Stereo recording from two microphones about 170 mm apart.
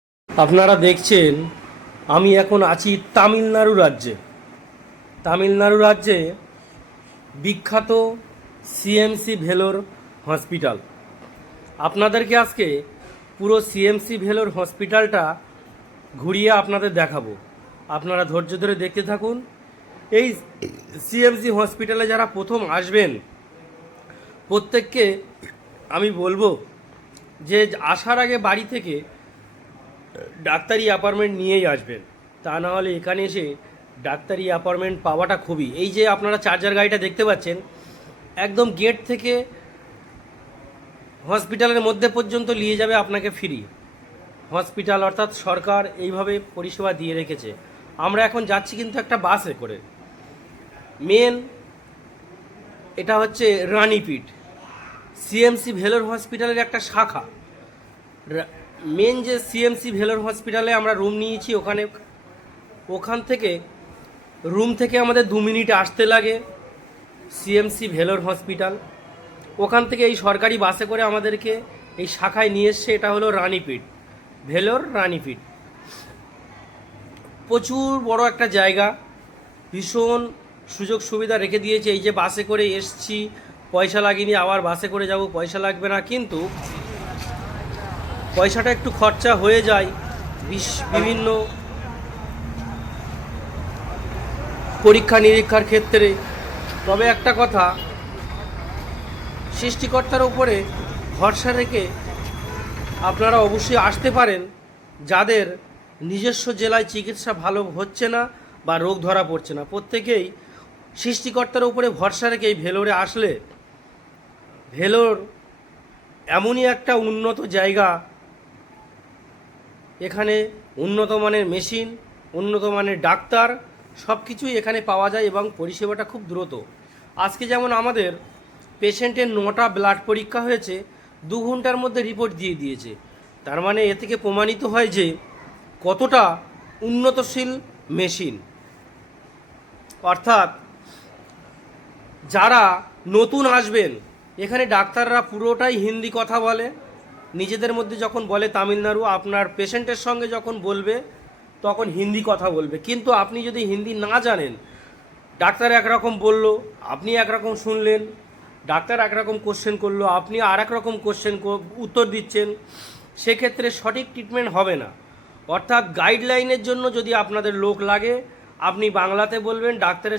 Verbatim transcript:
আপনারা দেখছেন আমি এখন আছি তামিলনাড়ু রাজ্যে। তামিলনাড়ু রাজ্যে বিখ্যাত সিএমসি ভেলোর হসপিটাল। আপনাদেরকে আজকে পুরো সিএমসি ভেলোর হসপিটালটা ঘুরিয়ে আপনাদের দেখাবো। আপনারা ধৈর্য ধরে দেখতে থাকুন। এই সিএমসি হসপিটালে যারা প্রথম আসবেন প্রত্যেককে আমি বলবো যে আসার আগে বাড়ি থেকে ডাক্তারি অ্যাপয়েন্টমেন্ট নিয়েই আসবেন, তা না হলে এখানে এসে ডাক্তারি অ্যাপয়েন্টমেন্ট পাওয়াটা খুবই, এই যে আপনারা চার্জার গাড়িটা দেখতে পাচ্ছেন একদম গেট থেকে হসপিটালের মধ্যে পর্যন্ত নিয়ে যাবে আপনাকে ফ্রি। হসপিটাল অর্থাৎ সরকার এইভাবে পরিষেবা দিয়ে রেখেছে। আমরা এখন যাচ্ছি কিন্তু একটা বাসে করে। মেন এটা হচ্ছে রানীপীঠ, সিএমসি ভেলোর হসপিটালের একটা শাখা। মেন যে সিএমসি ভেলোর হসপিটালে আমরা রুম নিয়েছি, ওখানে ওখান থেকে রুম থেকে আমাদের দু মিনিট আসতে লাগে সিএমসি ভেলোর হসপিটাল। ওখান থেকে এই সরকারি বাসে করে আমাদেরকে এই শাখায় নিয়ে এসছে। এটা হলো রানীপীঠ, ভেলোর রানীপীঠ। প্রচুর বড় একটা জায়গা, ভীষণ সুযোগ সুবিধা রেখে দিয়েছে। এই যে বাসে করে এসছি, পয়সা লাগেনি, আবার বাসে করে যাব পয়সা লাগবে না, কিন্তু পয়সাটা একটু খরচা হয়ে যায় বিভিন্ন পরীক্ষা নিরীক্ষার ক্ষেত্রে। তবে একটা কথা, সৃষ্টিকর্তার উপরে ভরসা রেখে আপনারা অবশ্যই আসতে পারেন যাদের নিজস্ব জেলায় চিকিৎসা ভালো হচ্ছে না বা রোগ ধরা পড়ছে না। প্রত্যেকেই সৃষ্টিকর্তার উপরে ভরসা রেখে এই ভেলোরে আসলে, ভেলোর এমনই একটা উন্নত জায়গা, এখানে উন্নত মানের মেশিন, উন্নত মানের ডাক্তার, সব কিছুই এখানে পাওয়া যায় এবং পরিষেবাটা খুব দ্রুত। আজকে যেমন আমাদের পেশেন্টের নটা ব্লাড পরীক্ষা হয়েছে, দু ঘন্টার মধ্যে রিপোর্ট দিয়ে দিয়েছে। তার মানে এ থেকে প্রমাণিত হয় যে কতটা উন্নতশীল মেশিন। অর্থাৎ যারা নতুন আসবেন, এখানে ডাক্তাররা পুরোটাই হিন্দি কথা বলে। নিজেদের মধ্যে যখন বলে তামিলনাড়ু, আপনার পেশেন্টের সঙ্গে যখন বলবে তখন হিন্দি কথা বলবে। কিন্তু আপনি যদি হিন্দি না জানেন, ডাক্তার একরকম বলল, আপনি একরকম শুনলেন, ডাক্তার একরকম কোশ্চেন করলো, আপনি আর এক রকম কোশ্চেন উত্তর দিচ্ছেন, সেক্ষেত্রে সঠিক ট্রিটমেন্ট হবে না। অর্থাৎ গাইডলাইনের জন্য যদি আপনাদের লোক লাগে, আপনি বাংলাতে বলবেন, ডাক্তারের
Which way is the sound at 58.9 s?
5° right (ahead or behind).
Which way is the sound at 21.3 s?
15° right (ahead or behind).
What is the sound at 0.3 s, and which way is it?
A man's voice, 25° right (ahead or behind).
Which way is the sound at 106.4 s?
Centre (ahead or behind).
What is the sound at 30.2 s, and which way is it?
A man's voice, 10° right (ahead or behind).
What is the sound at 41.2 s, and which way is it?
A man's voice, centre (ahead or behind).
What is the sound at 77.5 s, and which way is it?
A man's voice, centre (ahead or behind).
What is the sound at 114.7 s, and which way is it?
A man's voice, 10° right (ahead or behind).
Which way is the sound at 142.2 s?
5° right (ahead or behind).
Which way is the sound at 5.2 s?
15° right (ahead or behind).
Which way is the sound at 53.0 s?
5° right (ahead or behind).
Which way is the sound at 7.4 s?
20° right (ahead or behind).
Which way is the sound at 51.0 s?
5° right (ahead or behind).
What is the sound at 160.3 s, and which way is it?
A man's voice, 5° right (ahead or behind).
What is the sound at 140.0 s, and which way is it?
Speech, 5° right (ahead or behind).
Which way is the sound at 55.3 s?
5° right (ahead or behind).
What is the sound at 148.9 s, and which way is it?
A man's voice, 5° right (ahead or behind).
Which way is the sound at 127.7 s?
Centre (ahead or behind).